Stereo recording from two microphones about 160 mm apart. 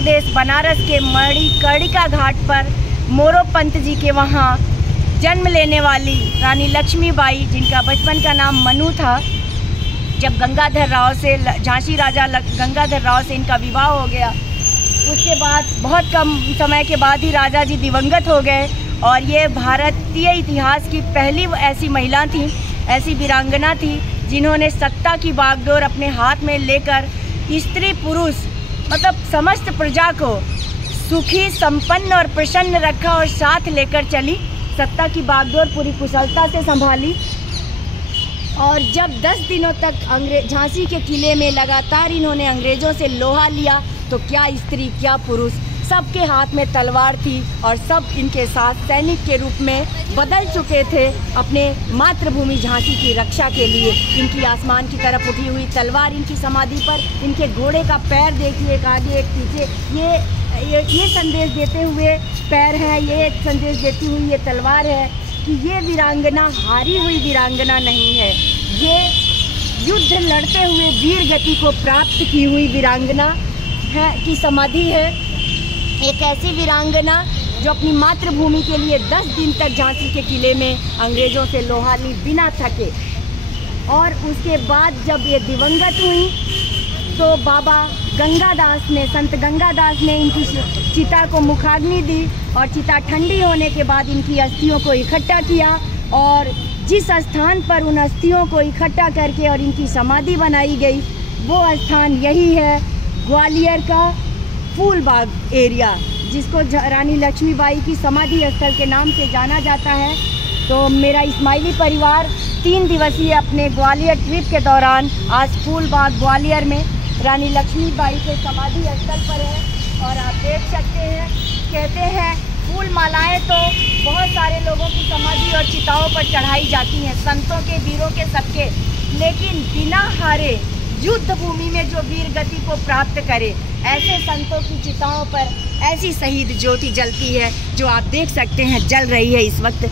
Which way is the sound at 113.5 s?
10° right (ahead or behind).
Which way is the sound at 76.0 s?
25° left (ahead or behind).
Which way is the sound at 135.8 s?
80° right.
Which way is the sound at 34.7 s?
20° left (ahead or behind).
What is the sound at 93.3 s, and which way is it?
Speech, 45° left (ahead or behind).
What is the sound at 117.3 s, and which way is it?
Speech, 20° left (ahead or behind).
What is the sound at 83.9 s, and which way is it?
Speech, 50° left (ahead or behind).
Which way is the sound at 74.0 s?
40° left (ahead or behind).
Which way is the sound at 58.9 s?
45° left (ahead or behind).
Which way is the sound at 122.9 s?
20° right (ahead or behind).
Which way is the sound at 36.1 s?
30° left (ahead or behind).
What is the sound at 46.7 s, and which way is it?
A woman's voice, 30° left (ahead or behind).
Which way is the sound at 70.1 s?
45° left (ahead or behind).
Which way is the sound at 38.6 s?
45° left (ahead or behind).